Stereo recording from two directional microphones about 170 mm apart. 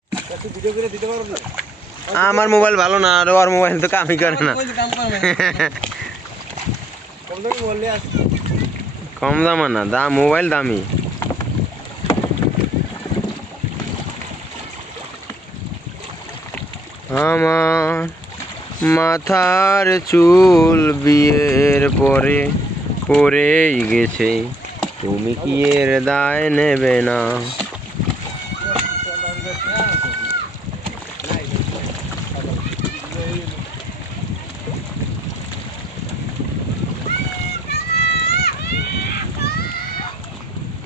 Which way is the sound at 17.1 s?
15° left (ahead or behind).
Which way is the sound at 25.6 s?
10° right (ahead or behind).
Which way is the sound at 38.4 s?
65° left (ahead or behind).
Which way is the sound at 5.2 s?
Centre (ahead or behind).